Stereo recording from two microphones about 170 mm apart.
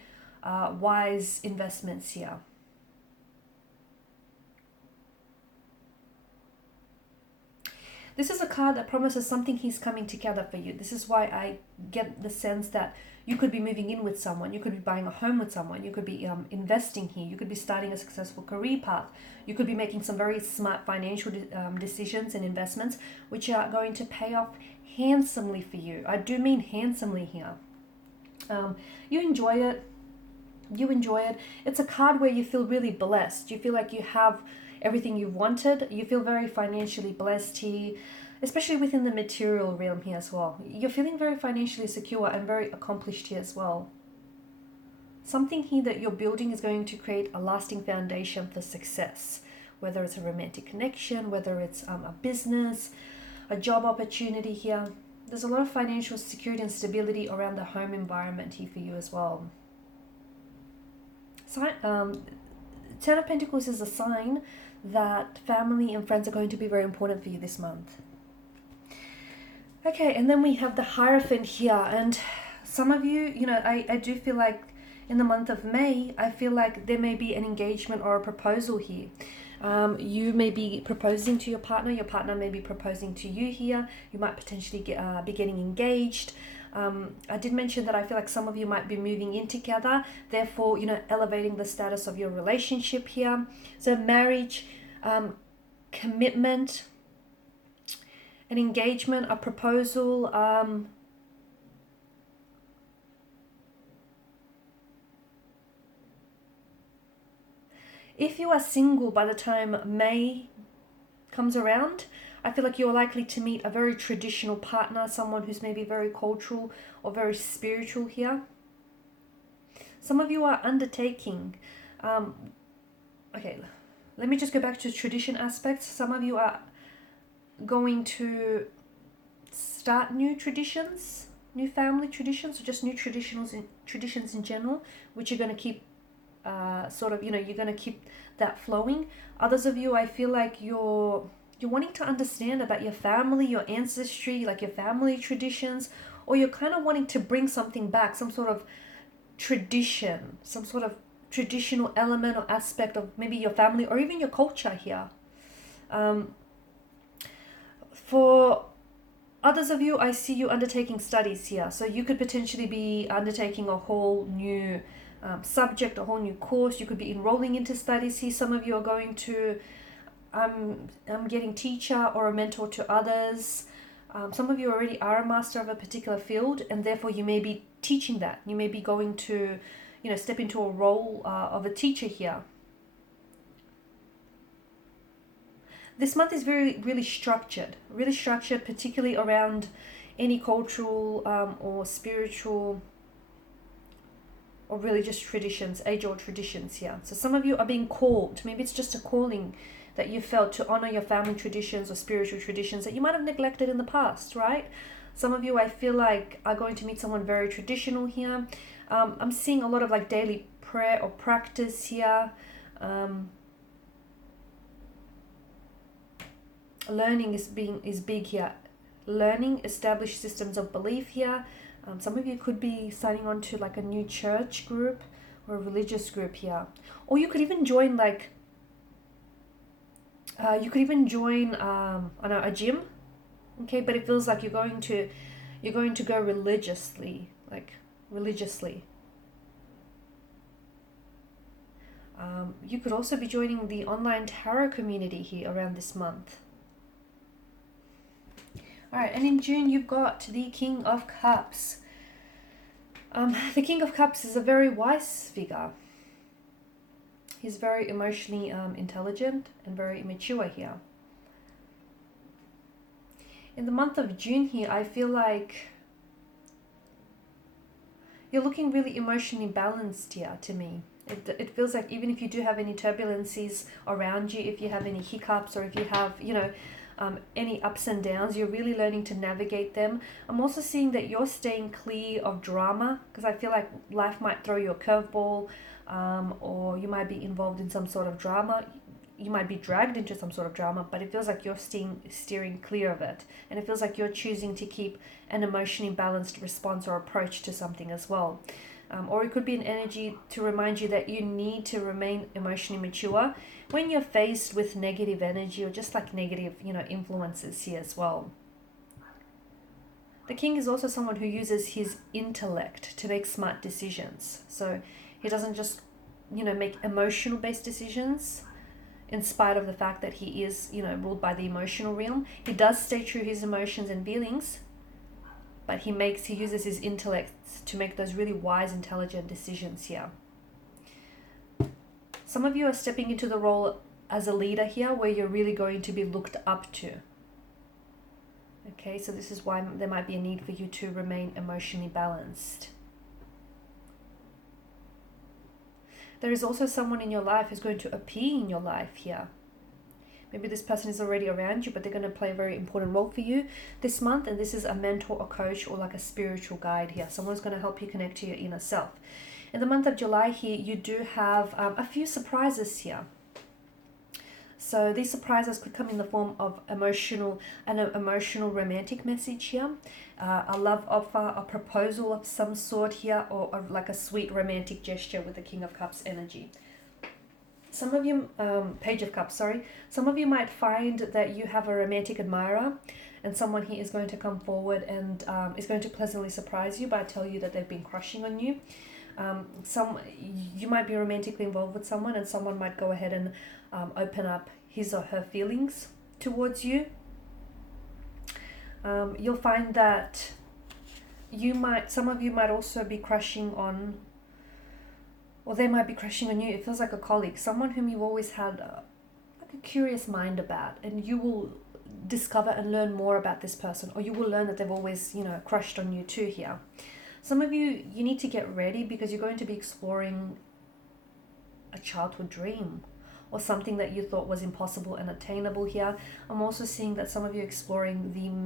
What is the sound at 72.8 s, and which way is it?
A woman's voice, 60° right (ahead or behind).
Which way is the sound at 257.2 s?
50° right (ahead or behind).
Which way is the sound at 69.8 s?
50° right (ahead or behind).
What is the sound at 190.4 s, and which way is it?
Speech, 45° right (ahead or behind).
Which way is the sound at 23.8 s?
50° right (ahead or behind).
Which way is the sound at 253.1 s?
45° right (ahead or behind).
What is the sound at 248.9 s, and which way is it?
A woman's voice, 60° right (ahead or behind).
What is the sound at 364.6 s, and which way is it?
Speech, 50° right (ahead or behind).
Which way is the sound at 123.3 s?
45° right (ahead or behind).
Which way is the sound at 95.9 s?
45° right (ahead or behind).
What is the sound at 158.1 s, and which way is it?
Speech, 45° right (ahead or behind).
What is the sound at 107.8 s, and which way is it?
A woman's voice, 50° right (ahead or behind).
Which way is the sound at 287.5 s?
45° right (ahead or behind).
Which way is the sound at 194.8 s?
50° right (ahead or behind).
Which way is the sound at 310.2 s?
45° right (ahead or behind).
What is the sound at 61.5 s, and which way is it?
A woman's voice, 50° right (ahead or behind).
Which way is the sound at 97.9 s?
45° right (ahead or behind).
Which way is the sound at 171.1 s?
50° right (ahead or behind).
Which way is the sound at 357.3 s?
50° right (ahead or behind).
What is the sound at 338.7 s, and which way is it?
A woman's voice, 45° right (ahead or behind).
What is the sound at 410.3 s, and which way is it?
A woman's voice, 50° right (ahead or behind).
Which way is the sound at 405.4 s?
45° right (ahead or behind).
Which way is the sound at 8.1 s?
50° right (ahead or behind).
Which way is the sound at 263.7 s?
55° right (ahead or behind).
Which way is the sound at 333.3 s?
50° right (ahead or behind).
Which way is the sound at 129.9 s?
50° right (ahead or behind).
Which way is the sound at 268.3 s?
50° right (ahead or behind).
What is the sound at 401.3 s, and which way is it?
Speech, 50° right (ahead or behind).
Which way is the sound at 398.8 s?
50° right (ahead or behind).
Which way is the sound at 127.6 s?
55° right (ahead or behind).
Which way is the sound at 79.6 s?
35° right (ahead or behind).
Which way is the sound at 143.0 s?
50° right (ahead or behind).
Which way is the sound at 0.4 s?
50° right (ahead or behind).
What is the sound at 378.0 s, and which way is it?
Speech, 40° right (ahead or behind).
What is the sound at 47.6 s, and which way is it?
A woman's voice, 45° right (ahead or behind).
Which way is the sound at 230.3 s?
50° right (ahead or behind).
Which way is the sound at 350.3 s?
45° right (ahead or behind).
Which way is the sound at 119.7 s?
50° right (ahead or behind).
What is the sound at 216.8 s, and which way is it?
Speech, 50° right (ahead or behind).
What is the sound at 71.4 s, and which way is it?
Speech, 45° right (ahead or behind).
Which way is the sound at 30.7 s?
50° right (ahead or behind).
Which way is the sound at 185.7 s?
50° right (ahead or behind).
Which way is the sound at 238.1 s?
45° right (ahead or behind).